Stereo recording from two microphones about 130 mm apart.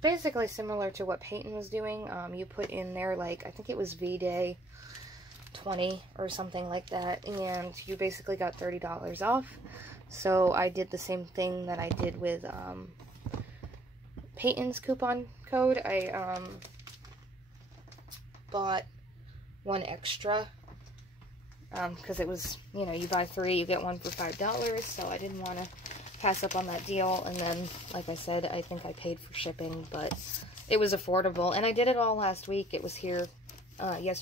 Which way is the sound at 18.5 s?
35° right (ahead or behind).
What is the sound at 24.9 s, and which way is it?
Speech, 85° left.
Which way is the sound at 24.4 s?
70° left (ahead or behind).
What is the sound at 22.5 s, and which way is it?
Speech, 45° left (ahead or behind).